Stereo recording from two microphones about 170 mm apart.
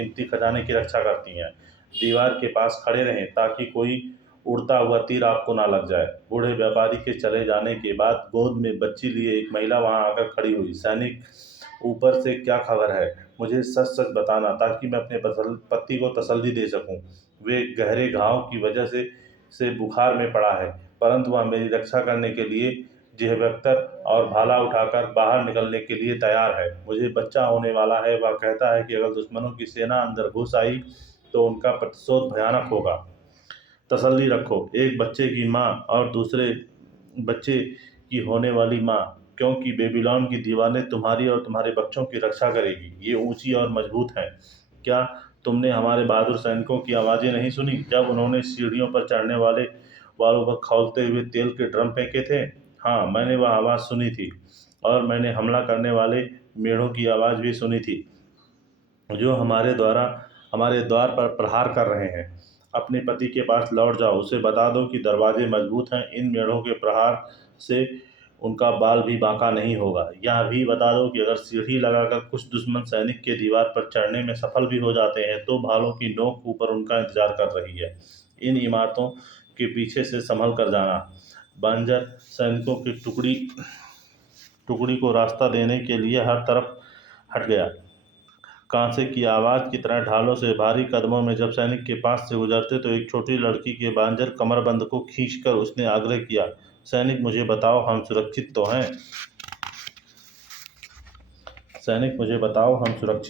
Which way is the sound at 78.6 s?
35° right (ahead or behind).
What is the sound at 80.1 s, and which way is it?
Speech, 35° right (ahead or behind).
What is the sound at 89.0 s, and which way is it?
Speech, 25° right (ahead or behind).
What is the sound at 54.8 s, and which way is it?
A man's voice, 30° right (ahead or behind).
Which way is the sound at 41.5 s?
30° right (ahead or behind).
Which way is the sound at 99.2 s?
15° right (ahead or behind).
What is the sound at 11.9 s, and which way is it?
Speech, 25° right (ahead or behind).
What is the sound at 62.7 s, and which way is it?
Speech, 30° right (ahead or behind).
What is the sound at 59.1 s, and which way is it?
A man's voice, 30° right (ahead or behind).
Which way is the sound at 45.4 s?
30° right (ahead or behind).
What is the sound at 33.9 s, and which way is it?
A man's voice, 30° right (ahead or behind).